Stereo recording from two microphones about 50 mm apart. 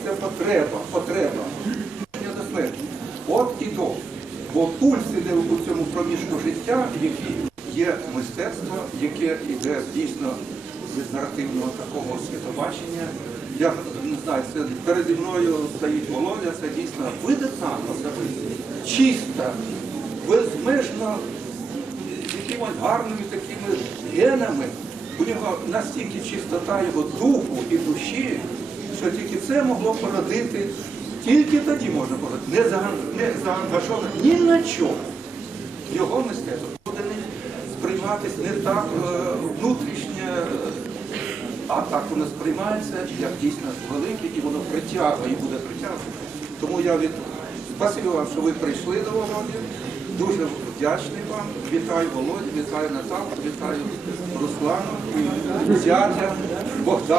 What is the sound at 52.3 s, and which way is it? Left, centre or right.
Speech, centre.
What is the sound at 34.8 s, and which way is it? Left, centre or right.
A woman's voice, right.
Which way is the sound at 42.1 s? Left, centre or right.
Centre.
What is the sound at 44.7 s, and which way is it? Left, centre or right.
Speech, centre.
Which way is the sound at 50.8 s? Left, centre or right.
Centre.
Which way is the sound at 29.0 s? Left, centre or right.
Centre.